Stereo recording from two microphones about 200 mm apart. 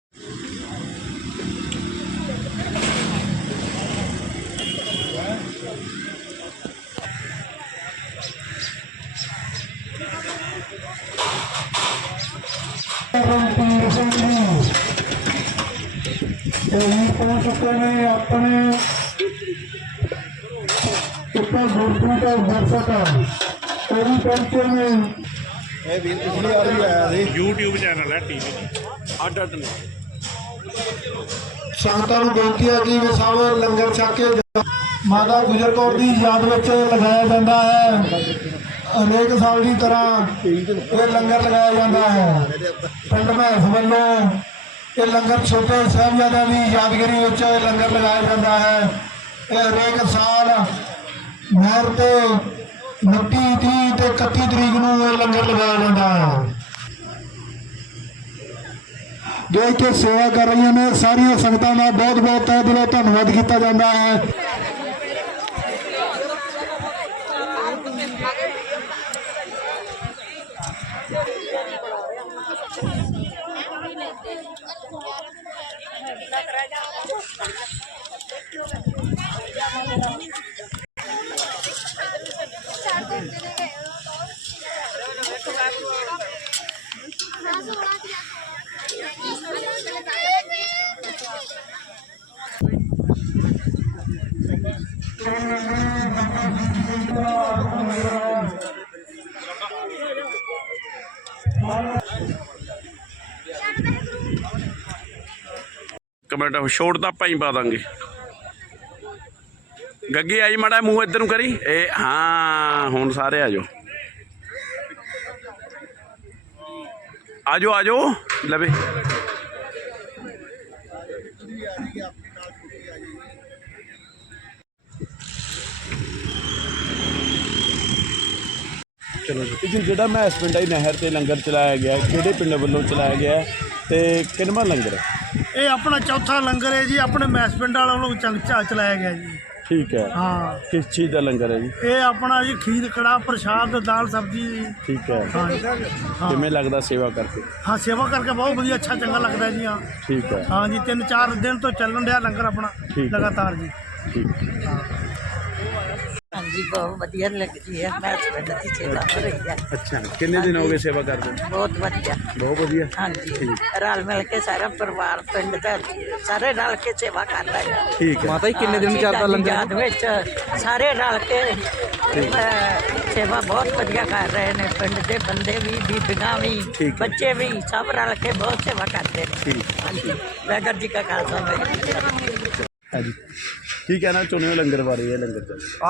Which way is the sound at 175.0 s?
25° right (ahead or behind).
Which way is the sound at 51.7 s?
65° left (ahead or behind).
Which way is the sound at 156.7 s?
15° left (ahead or behind).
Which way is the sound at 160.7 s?
70° left (ahead or behind).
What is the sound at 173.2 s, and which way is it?
Speech, 10° left (ahead or behind).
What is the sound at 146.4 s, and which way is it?
Speech, 35° right (ahead or behind).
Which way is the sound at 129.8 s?
30° right (ahead or behind).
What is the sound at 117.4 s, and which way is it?
Speech, 15° left (ahead or behind).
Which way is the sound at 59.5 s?
70° left (ahead or behind).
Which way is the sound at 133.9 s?
30° right (ahead or behind).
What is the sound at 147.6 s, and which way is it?
A man's voice, 5° left (ahead or behind).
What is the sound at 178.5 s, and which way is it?
Speech, 15° right (ahead or behind).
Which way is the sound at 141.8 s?
Centre (ahead or behind).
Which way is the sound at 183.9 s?
45° left (ahead or behind).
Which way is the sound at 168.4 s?
15° right (ahead or behind).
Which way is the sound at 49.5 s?
65° left (ahead or behind).